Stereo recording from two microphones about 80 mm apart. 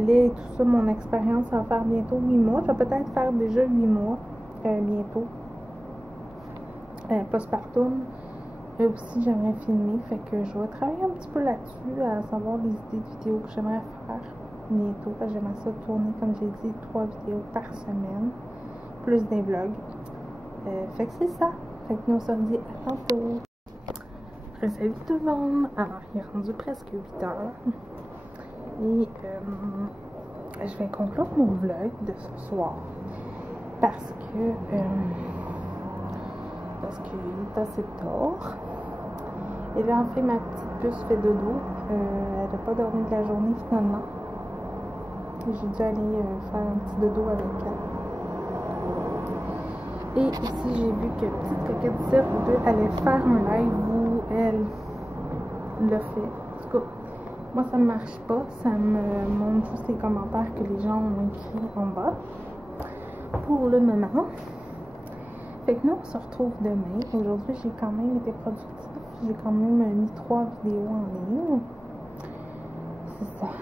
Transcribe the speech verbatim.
Et tout ça, mon expérience, ça va faire bientôt huit mois. Je vais peut-être faire déjà huit mois euh, bientôt. Euh, postpartum. Et aussi, j'aimerais filmer. Fait que je vais travailler un petit peu là-dessus, à savoir les idées de vidéos que j'aimerais faire bientôt. J'aimerais ça tourner, comme j'ai dit, trois vidéos par semaine. Plus des vlogs. Euh, fait que c'est ça. Fait que nous on se dit à tantôt. Salut tout le monde. Alors, il est rendu presque huit heures. Et euh, je vais conclure mon vlog de ce soir. Parce que euh, parce qu'il est assez tard. Et là, en fait, ma petite puce fait dodo. Euh, elle n'a pas dormi de la journée finalement. J'ai dû aller euh, faire un petit dodo avec elle. Et ici, j'ai vu que Petite Coquette Cirque deux allait faire un live où elle l'a fait. En tout cas, moi, ça ne marche pas. Ça me montre juste les commentaires que les gens ont écrits en bas. Pour le moment. Fait que nous, on se retrouve demain. Aujourd'hui, j'ai quand même été productive. J'ai quand même mis trois vidéos en ligne. C'est ça.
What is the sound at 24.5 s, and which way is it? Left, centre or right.
Speech, centre.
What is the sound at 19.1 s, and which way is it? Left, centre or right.
A woman's voice, centre.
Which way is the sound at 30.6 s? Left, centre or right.
Centre.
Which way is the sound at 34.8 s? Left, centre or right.
Centre.